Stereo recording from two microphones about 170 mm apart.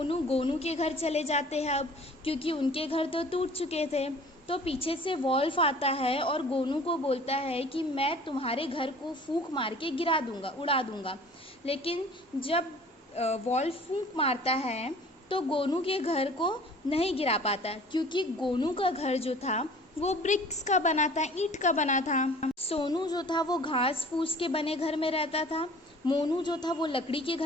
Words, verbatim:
गोनू गोनू के घर चले जाते हैं अब, क्योंकि उनके घर तो टूट चुके थे। तो पीछे से वॉल्फ आता है और गोनू को बोलता है कि मैं तुम्हारे घर को फूंक मार के गिरा दूंगा, उड़ा दूंगा। लेकिन जब वॉल्फ फूंक मारता है तो गोनू के घर को नहीं गिरा पाता, क्योंकि गोनू का घर जो था वो ब्रिक्स का बना था, ईंट का बना था। सोनू जो था वो घास फूस के बने घर में रहता था। मोनू जो था वो लकड़ी के घर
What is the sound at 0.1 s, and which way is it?
A woman's voice, 35° left (ahead or behind).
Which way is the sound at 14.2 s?
35° left (ahead or behind).